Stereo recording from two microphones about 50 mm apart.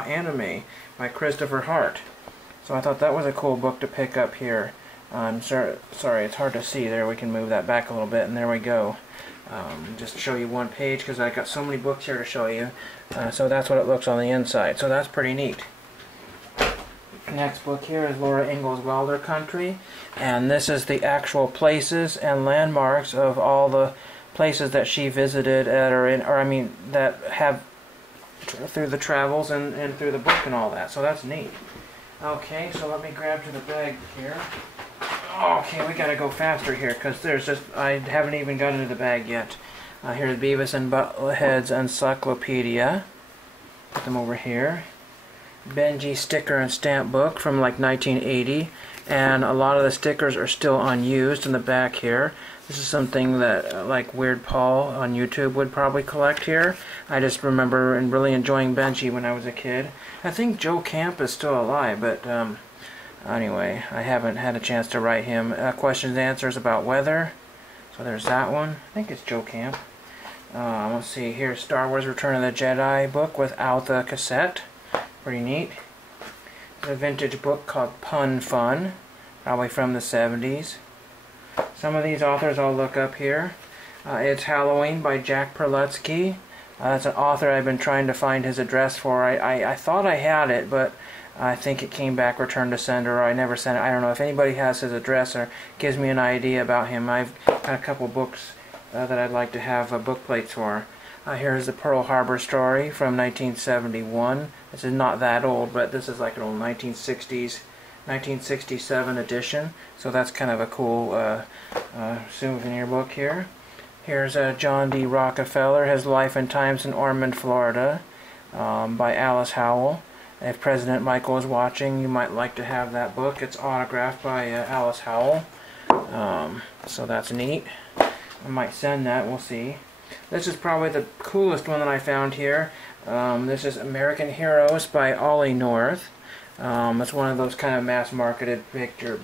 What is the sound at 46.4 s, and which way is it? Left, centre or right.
Speech, centre.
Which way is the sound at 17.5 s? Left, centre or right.
Right.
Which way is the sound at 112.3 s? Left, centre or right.
Right.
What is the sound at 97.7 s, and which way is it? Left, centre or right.
Speech, centre.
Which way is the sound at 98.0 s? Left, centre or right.
Right.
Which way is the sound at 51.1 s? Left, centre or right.
Right.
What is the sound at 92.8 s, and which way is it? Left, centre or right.
Speech, centre.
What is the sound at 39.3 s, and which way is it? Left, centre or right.
Speech, centre.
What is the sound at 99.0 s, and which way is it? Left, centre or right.
Speech, centre.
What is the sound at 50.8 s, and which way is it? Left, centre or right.
Speech, centre.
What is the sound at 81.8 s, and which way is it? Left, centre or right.
Speech, centre.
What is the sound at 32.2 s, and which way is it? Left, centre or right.
Speech, right.